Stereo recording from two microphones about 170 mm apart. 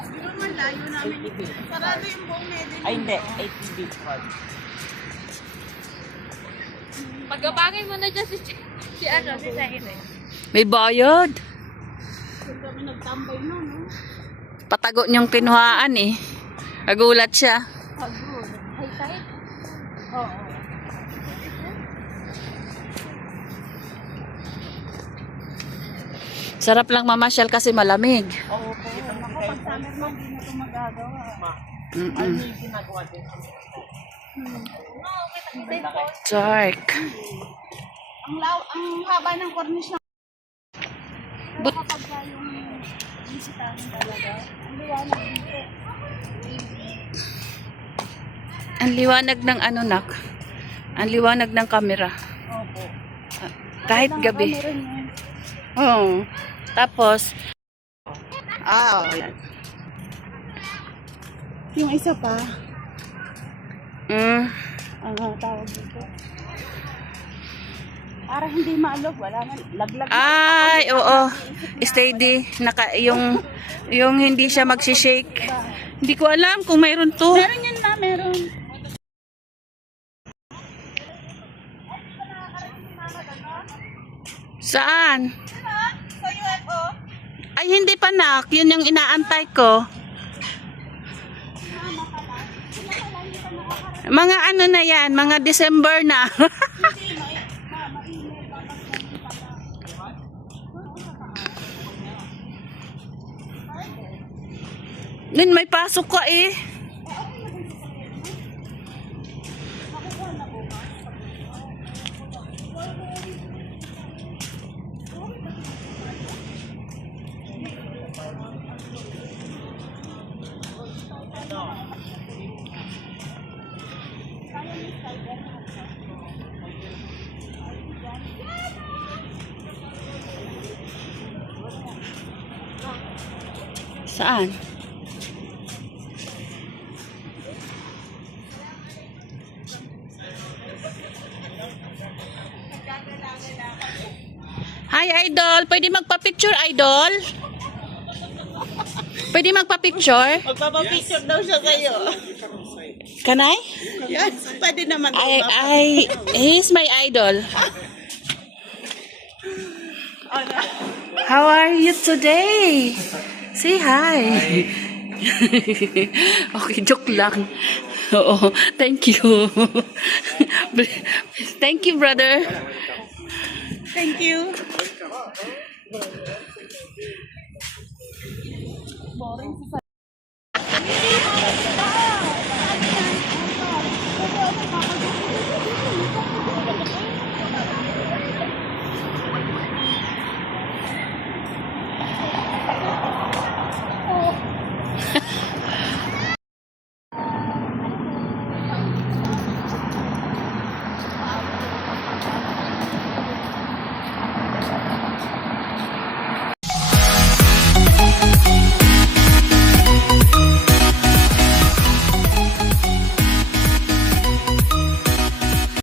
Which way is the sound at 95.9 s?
20° left (ahead or behind).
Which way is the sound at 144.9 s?
20° left (ahead or behind).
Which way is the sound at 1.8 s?
90° left.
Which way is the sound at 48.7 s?
Centre (ahead or behind).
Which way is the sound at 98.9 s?
20° left (ahead or behind).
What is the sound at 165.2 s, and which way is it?
Speech, centre (ahead or behind).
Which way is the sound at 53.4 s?
10° left (ahead or behind).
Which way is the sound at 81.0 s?
20° left (ahead or behind).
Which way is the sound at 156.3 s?
30° left (ahead or behind).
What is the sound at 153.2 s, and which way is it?
A woman's voice, 35° left (ahead or behind).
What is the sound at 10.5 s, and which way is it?
Speech, 35° left (ahead or behind).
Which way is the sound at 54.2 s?
5° left (ahead or behind).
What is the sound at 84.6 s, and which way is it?
A woman's voice, 20° left (ahead or behind).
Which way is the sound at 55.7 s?
15° right (ahead or behind).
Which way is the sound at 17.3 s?
15° left (ahead or behind).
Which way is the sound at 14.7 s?
20° left (ahead or behind).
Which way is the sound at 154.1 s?
90° left.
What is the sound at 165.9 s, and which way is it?
Speech, 15° left (ahead or behind).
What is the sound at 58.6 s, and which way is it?
Speech, 20° right (ahead or behind).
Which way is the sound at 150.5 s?
90° left.